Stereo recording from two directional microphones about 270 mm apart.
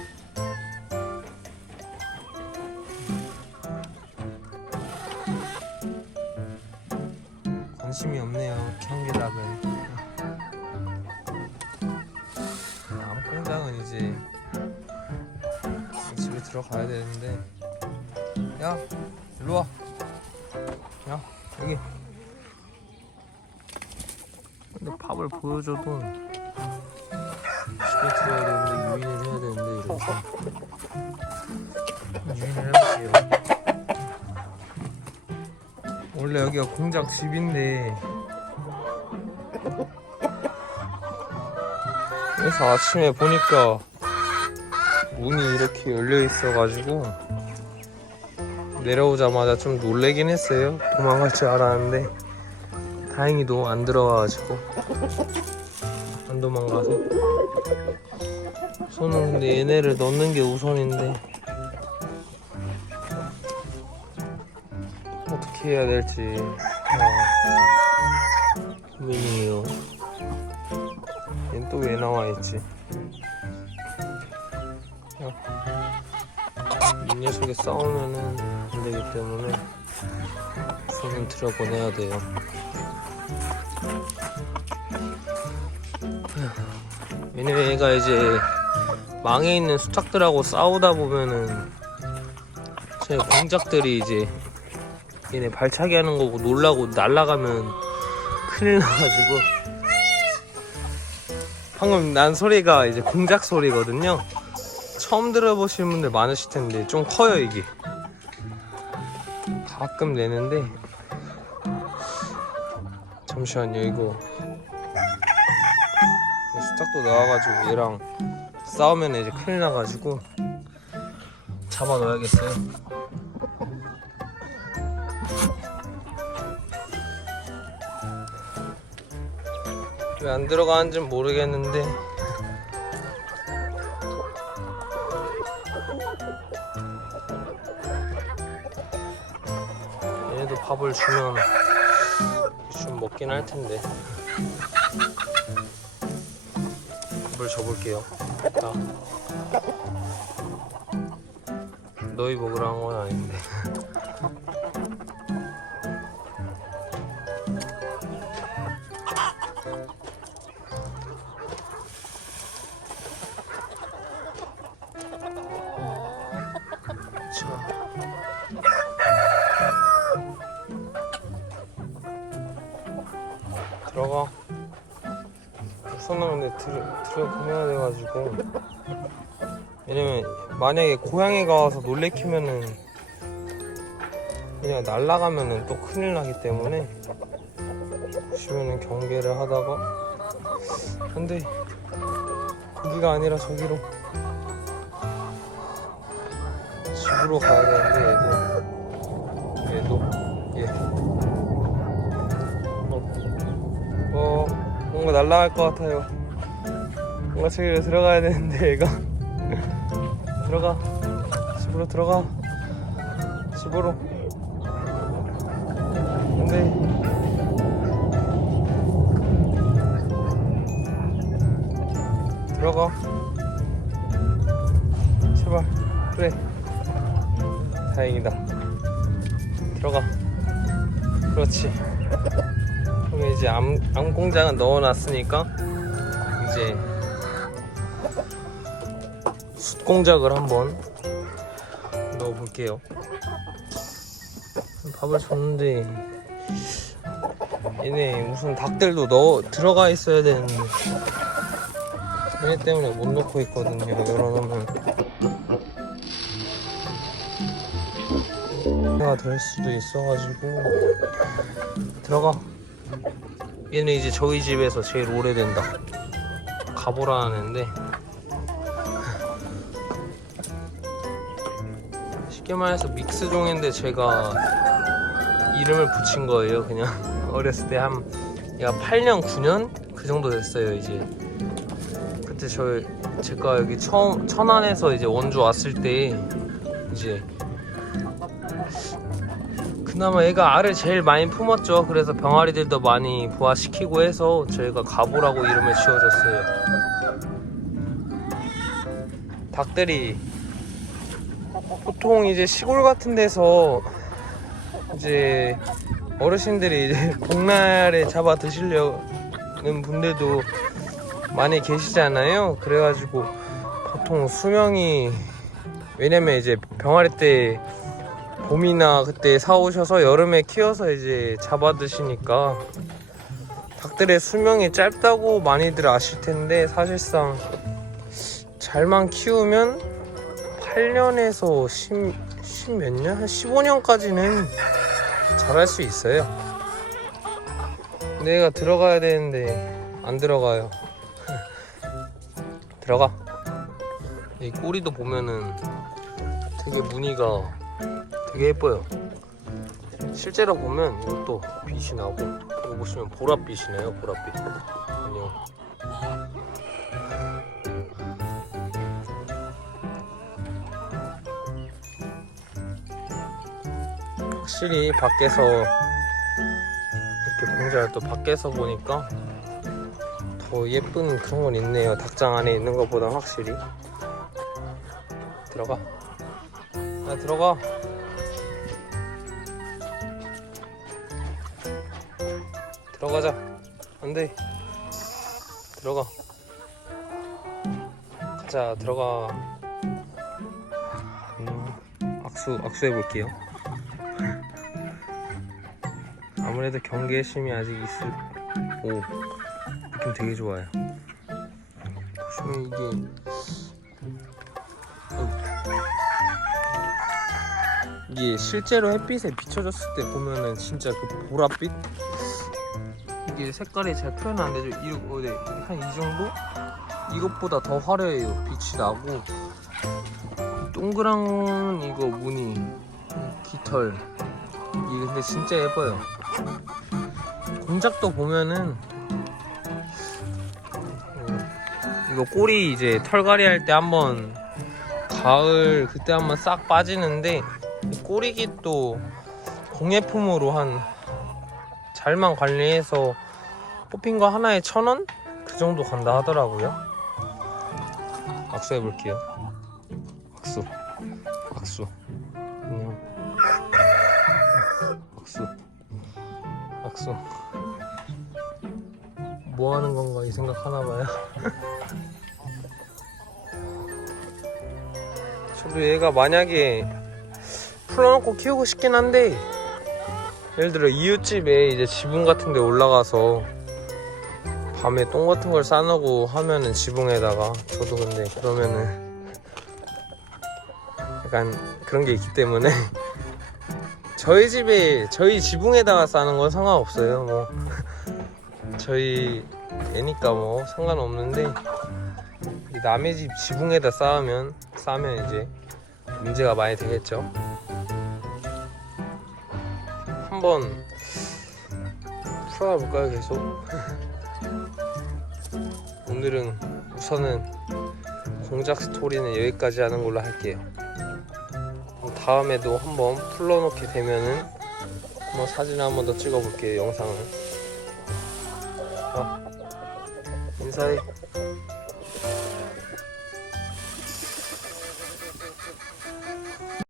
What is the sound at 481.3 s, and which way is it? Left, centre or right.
Speech, centre.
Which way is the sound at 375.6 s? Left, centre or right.
Centre.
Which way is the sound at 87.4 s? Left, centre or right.
Centre.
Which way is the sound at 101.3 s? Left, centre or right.
Centre.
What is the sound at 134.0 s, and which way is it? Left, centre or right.
Music, centre.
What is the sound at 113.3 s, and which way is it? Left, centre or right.
A man's voice, centre.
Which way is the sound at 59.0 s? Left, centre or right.
Centre.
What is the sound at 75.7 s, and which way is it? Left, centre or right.
Music, right.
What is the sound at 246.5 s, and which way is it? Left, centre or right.
Music, right.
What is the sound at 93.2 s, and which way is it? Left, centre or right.
Speech, centre.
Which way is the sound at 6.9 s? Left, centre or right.
Centre.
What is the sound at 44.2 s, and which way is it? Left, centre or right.
Music, centre.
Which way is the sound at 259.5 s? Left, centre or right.
Centre.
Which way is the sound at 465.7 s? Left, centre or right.
Centre.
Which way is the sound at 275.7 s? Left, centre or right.
Centre.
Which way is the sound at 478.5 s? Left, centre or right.
Centre.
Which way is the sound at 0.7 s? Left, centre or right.
Centre.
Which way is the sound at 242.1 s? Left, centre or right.
Centre.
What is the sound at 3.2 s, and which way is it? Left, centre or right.
Music, centre.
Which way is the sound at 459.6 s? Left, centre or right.
Centre.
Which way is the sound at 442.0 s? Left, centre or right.
Centre.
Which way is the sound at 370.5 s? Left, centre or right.
Centre.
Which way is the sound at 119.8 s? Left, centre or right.
Centre.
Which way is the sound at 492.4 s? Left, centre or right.
Centre.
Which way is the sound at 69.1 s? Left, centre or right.
Right.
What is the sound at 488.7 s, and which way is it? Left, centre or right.
Speech, centre.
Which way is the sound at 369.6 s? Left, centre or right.
Centre.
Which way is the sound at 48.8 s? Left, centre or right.
Centre.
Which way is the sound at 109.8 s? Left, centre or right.
Centre.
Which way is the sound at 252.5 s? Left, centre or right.
Centre.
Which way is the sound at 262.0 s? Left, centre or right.
Centre.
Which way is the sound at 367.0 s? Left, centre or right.
Right.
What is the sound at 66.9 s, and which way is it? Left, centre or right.
Crowing, right.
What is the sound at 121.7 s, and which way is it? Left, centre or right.
Speech, centre.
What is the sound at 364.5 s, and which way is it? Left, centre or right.
Speech, centre.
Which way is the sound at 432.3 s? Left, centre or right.
Centre.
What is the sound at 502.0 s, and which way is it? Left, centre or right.
Music, centre.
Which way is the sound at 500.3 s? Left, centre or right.
Centre.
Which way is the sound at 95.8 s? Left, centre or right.
Centre.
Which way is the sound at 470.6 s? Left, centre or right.
Centre.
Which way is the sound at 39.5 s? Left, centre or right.
Centre.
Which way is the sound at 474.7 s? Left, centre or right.
Centre.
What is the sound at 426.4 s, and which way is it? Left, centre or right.
Music, centre.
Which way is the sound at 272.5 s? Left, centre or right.
Centre.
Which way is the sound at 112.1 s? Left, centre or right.
Centre.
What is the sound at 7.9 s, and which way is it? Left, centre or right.
Speech, centre.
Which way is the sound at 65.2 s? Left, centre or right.
Centre.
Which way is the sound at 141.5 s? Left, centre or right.
Right.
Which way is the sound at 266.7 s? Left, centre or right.
Centre.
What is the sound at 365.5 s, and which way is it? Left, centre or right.
Crowing, right.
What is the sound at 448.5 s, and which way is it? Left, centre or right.
Speech, centre.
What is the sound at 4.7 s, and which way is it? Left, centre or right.
Music, centre.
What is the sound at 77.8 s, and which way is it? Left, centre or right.
Speech, centre.